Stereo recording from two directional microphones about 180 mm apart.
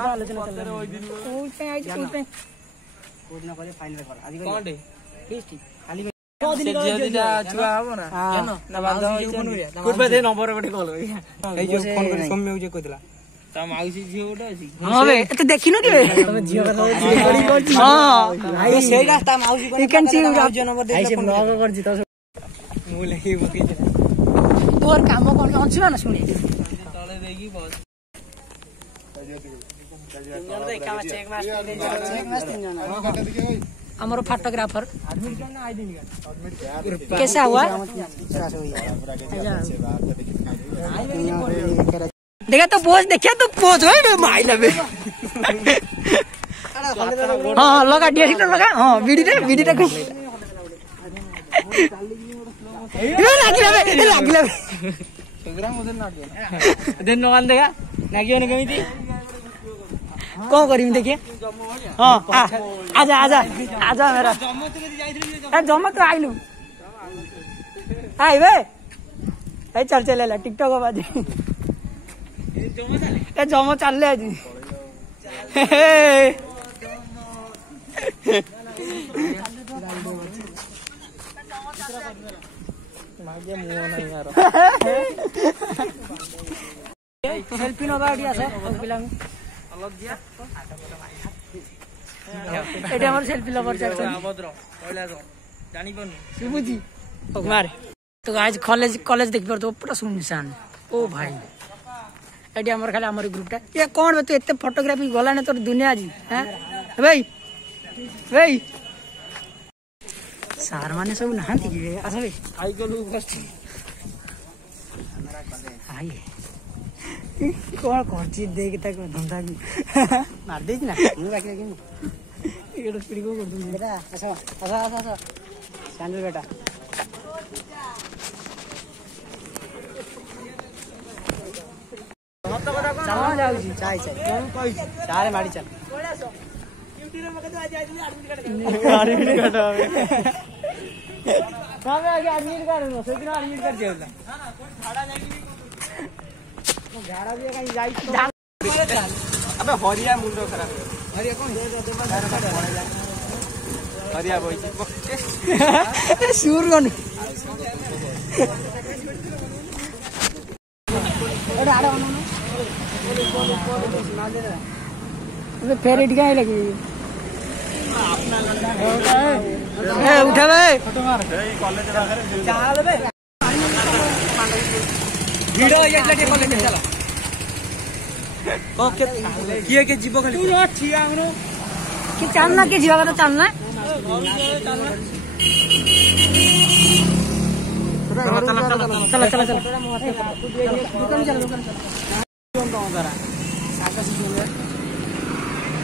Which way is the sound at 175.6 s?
40° left (ahead or behind).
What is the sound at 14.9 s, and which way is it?
Speech, centre (ahead or behind).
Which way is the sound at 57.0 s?
60° left (ahead or behind).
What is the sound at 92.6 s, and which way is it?
Speech, 5° right (ahead or behind).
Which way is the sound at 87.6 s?
10° right (ahead or behind).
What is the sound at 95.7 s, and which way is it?
Speech, 10° left (ahead or behind).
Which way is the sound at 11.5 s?
50° right (ahead or behind).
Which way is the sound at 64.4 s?
75° left (ahead or behind).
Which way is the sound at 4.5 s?
60° left (ahead or behind).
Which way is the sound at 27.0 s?
55° left (ahead or behind).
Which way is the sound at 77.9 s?
Centre (ahead or behind).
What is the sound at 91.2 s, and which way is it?
Vehicle, 25° left (ahead or behind).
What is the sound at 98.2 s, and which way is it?
Speech, centre (ahead or behind).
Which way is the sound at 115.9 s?
Centre (ahead or behind).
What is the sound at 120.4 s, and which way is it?
Speech, centre (ahead or behind).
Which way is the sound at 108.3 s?
5° right (ahead or behind).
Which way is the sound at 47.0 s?
30° left (ahead or behind).